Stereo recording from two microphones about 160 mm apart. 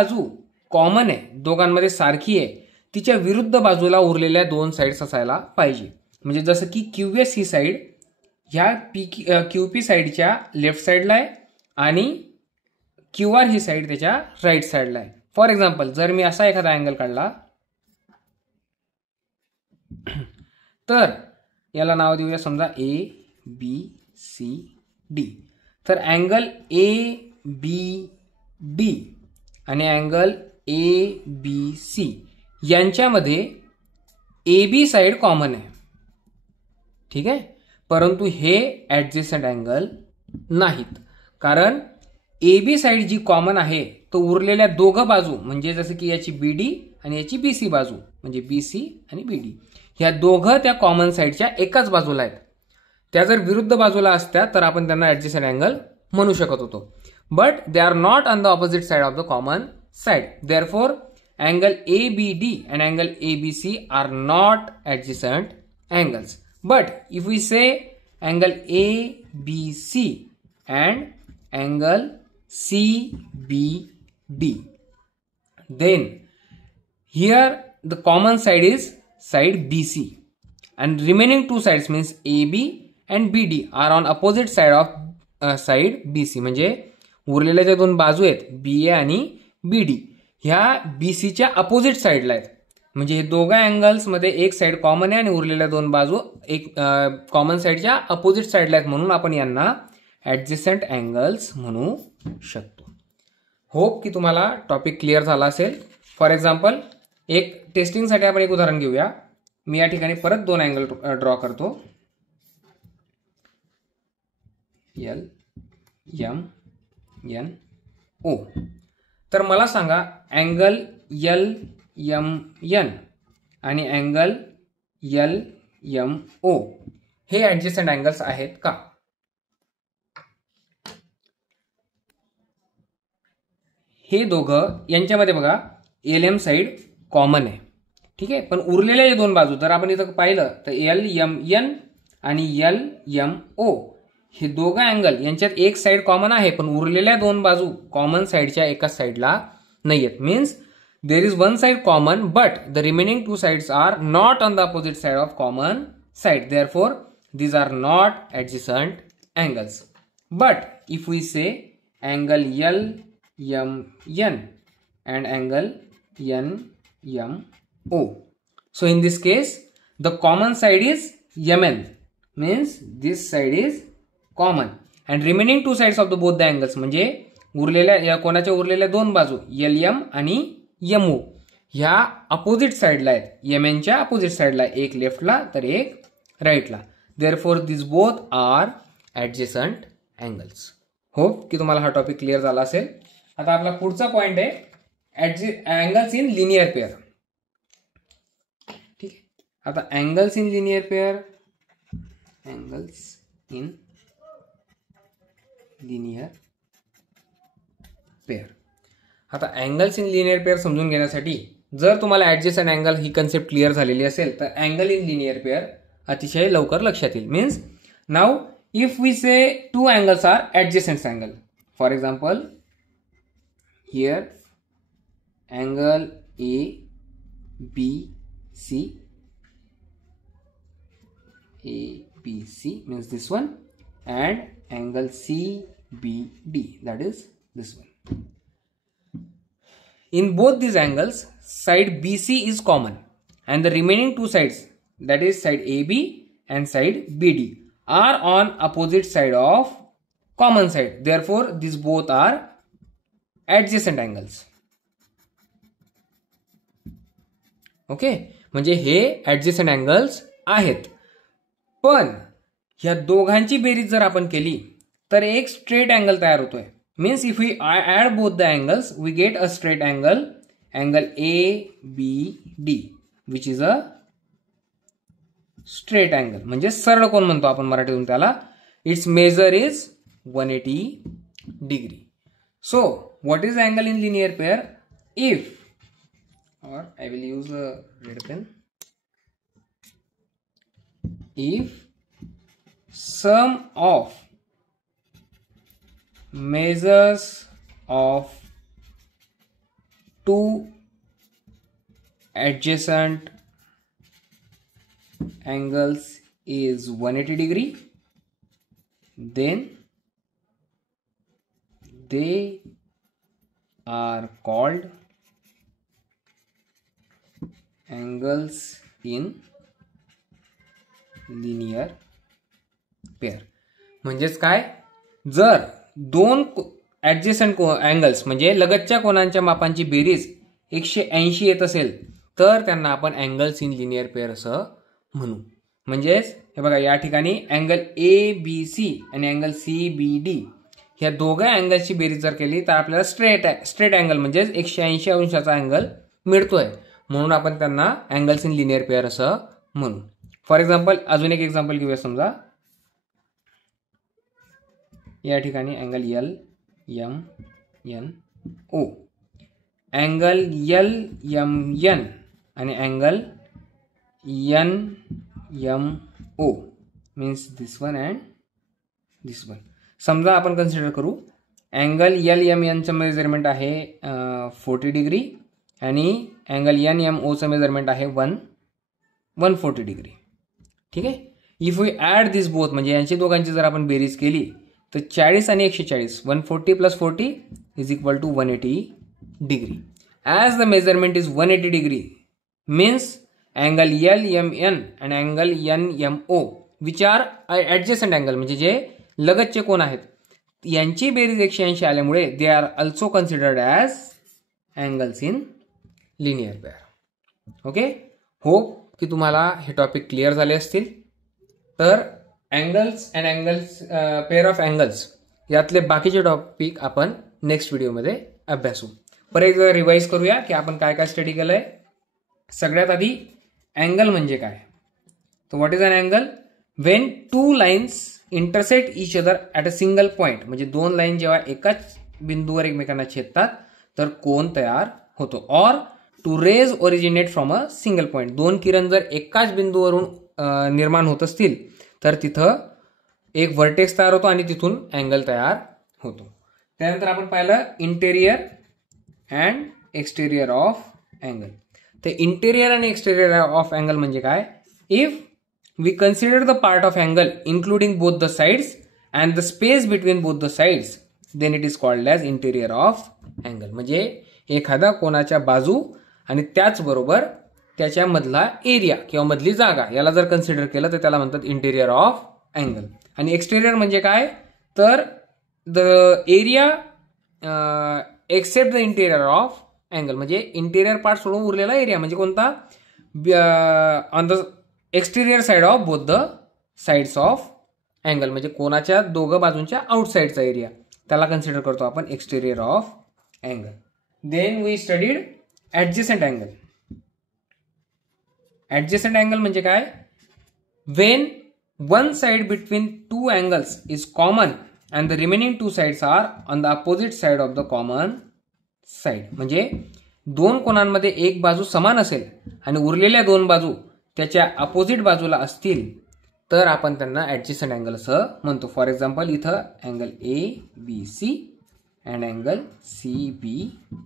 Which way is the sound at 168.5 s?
35° right (ahead or behind).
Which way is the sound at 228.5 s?
50° right (ahead or behind).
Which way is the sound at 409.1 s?
30° right (ahead or behind).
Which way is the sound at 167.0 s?
40° right (ahead or behind).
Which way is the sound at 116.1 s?
45° right (ahead or behind).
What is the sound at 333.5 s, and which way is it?
Speech, 35° right (ahead or behind).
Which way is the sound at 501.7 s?
25° right (ahead or behind).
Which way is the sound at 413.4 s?
45° right (ahead or behind).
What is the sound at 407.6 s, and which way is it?
Speech, 45° right (ahead or behind).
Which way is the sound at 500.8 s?
40° right (ahead or behind).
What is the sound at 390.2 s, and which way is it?
Speech, 35° right (ahead or behind).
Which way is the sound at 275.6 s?
40° right (ahead or behind).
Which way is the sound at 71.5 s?
40° right (ahead or behind).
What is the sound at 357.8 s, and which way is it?
Speech, 45° right (ahead or behind).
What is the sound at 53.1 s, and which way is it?
A man's voice, 35° right (ahead or behind).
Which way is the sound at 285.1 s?
45° right (ahead or behind).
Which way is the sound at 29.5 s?
35° right (ahead or behind).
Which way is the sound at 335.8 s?
40° right (ahead or behind).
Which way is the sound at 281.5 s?
30° right (ahead or behind).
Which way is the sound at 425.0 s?
60° right (ahead or behind).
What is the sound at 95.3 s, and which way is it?
Speech, 45° right (ahead or behind).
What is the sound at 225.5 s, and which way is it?
Speech, 45° right (ahead or behind).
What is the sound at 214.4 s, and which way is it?
Speech, 65° right (ahead or behind).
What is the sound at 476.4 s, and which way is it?
Speech, 45° right (ahead or behind).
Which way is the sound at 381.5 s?
45° right (ahead or behind).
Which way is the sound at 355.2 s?
45° right (ahead or behind).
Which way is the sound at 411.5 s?
40° right (ahead or behind).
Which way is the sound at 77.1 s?
35° right (ahead or behind).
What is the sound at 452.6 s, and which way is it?
Speech, 30° right (ahead or behind).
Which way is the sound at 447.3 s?
55° right (ahead or behind).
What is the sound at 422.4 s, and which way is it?
Speech, 55° right (ahead or behind).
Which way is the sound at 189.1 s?
30° right (ahead or behind).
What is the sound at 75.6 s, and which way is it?
Speech, 35° right (ahead or behind).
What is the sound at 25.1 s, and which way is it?
Speech, 40° right (ahead or behind).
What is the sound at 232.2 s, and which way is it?
Speech, 45° right (ahead or behind).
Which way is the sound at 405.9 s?
25° right (ahead or behind).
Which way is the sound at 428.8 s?
60° right (ahead or behind).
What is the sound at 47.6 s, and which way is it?
A man's voice, 35° right (ahead or behind).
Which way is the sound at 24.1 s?
45° right (ahead or behind).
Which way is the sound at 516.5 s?
30° right (ahead or behind).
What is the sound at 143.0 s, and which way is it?
Speech, 40° right (ahead or behind).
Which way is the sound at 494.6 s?
55° right (ahead or behind).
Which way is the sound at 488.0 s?
30° right (ahead or behind).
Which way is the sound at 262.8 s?
45° right (ahead or behind).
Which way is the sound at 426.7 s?
50° right (ahead or behind).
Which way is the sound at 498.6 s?
45° right (ahead or behind).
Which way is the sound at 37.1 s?
35° right (ahead or behind).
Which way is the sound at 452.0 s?
40° right (ahead or behind).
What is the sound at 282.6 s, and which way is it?
Speech, 50° right (ahead or behind).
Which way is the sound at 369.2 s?
45° right (ahead or behind).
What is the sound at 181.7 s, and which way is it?
Speech, 30° right (ahead or behind).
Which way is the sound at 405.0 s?
55° right (ahead or behind).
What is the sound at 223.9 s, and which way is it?
Speech, 45° right (ahead or behind).